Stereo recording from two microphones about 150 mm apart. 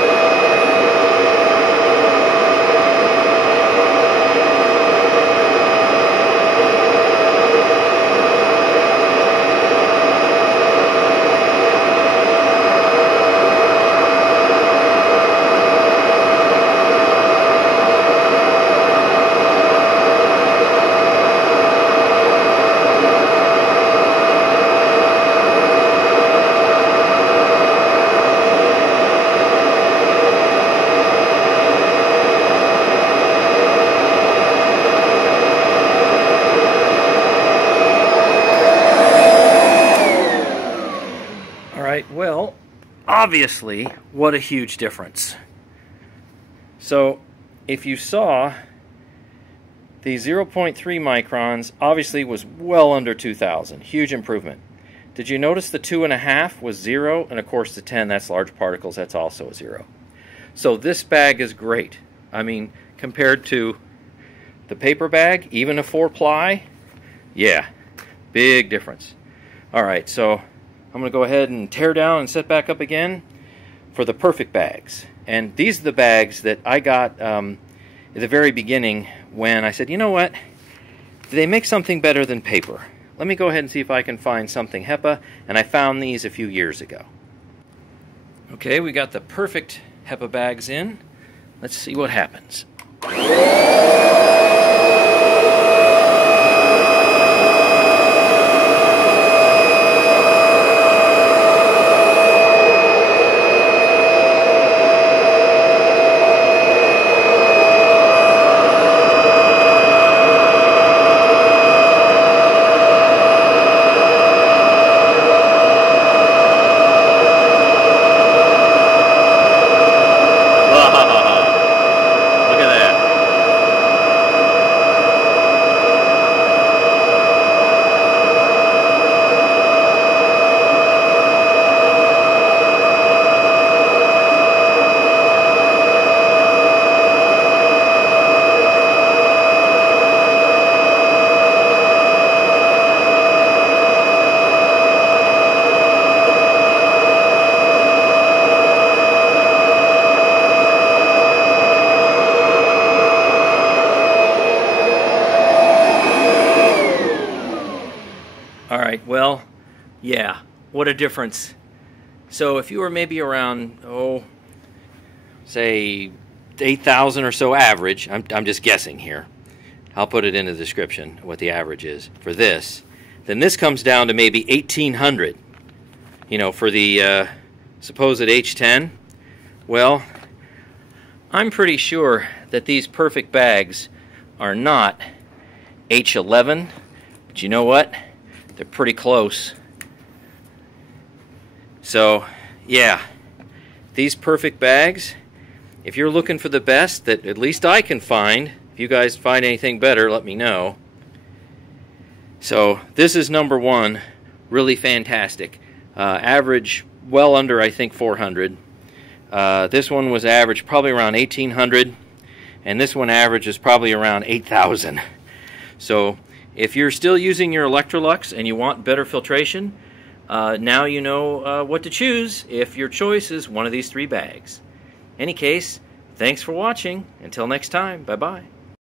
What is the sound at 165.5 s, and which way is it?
Speech, centre (ahead or behind).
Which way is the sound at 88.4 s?
Centre (ahead or behind).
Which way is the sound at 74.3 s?
5° right (ahead or behind).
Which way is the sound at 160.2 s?
Centre (ahead or behind).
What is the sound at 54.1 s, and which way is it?
Speech, 5° right (ahead or behind).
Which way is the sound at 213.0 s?
5° right (ahead or behind).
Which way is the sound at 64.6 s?
5° left (ahead or behind).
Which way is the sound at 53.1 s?
50° left (ahead or behind).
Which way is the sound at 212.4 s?
Centre (ahead or behind).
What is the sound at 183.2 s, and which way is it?
Speech, centre (ahead or behind).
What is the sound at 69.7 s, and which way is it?
Speech, centre (ahead or behind).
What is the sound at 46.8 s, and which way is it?
Speech, 5° right (ahead or behind).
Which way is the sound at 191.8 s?
5° left (ahead or behind).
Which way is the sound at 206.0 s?
Centre (ahead or behind).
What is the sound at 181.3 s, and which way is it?
Speech, centre (ahead or behind).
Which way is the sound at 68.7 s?
10° right (ahead or behind).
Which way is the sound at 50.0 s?
10° right (ahead or behind).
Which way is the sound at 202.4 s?
Centre (ahead or behind).